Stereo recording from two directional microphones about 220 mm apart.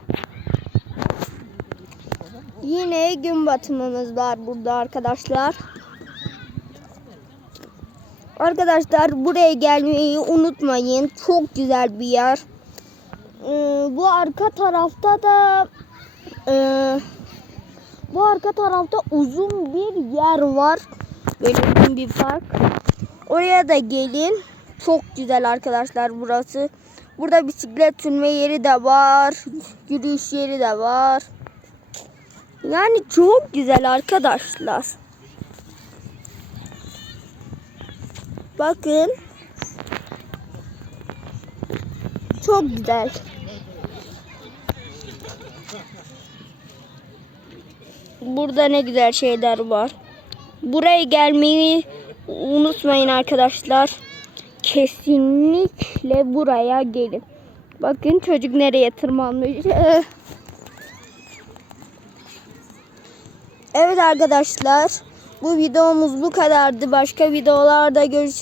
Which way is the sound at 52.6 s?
10° left (ahead or behind).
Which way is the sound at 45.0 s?
25° left (ahead or behind).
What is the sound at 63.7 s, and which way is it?
A child's voice, 10° left (ahead or behind).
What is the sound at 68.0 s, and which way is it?
Speech, 5° left (ahead or behind).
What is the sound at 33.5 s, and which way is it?
Speech, centre (ahead or behind).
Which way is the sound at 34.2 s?
5° right (ahead or behind).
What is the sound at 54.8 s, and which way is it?
Speech, 5° right (ahead or behind).